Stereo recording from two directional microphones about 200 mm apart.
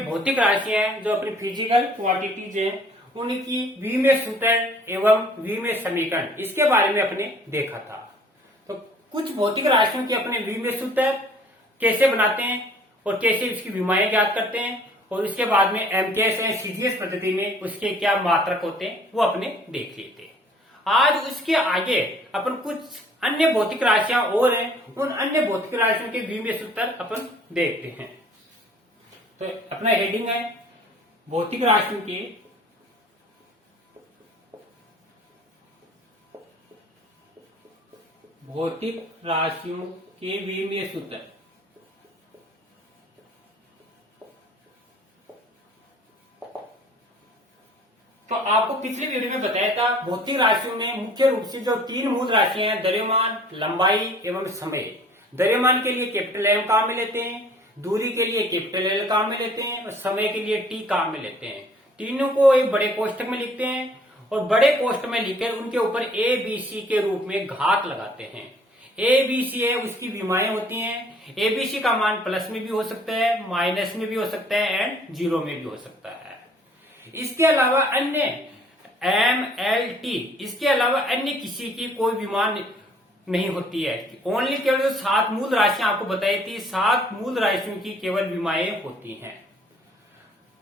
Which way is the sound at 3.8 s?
10° right (ahead or behind).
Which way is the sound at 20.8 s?
Centre (ahead or behind).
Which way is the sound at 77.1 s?
15° right (ahead or behind).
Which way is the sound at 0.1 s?
5° right (ahead or behind).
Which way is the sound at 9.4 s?
25° right (ahead or behind).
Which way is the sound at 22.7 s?
Centre (ahead or behind).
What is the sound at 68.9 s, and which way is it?
A woman's voice, 5° right (ahead or behind).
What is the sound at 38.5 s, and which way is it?
Speech, 30° right (ahead or behind).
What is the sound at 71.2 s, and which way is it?
Speech, centre (ahead or behind).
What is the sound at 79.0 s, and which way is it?
Speech, centre (ahead or behind).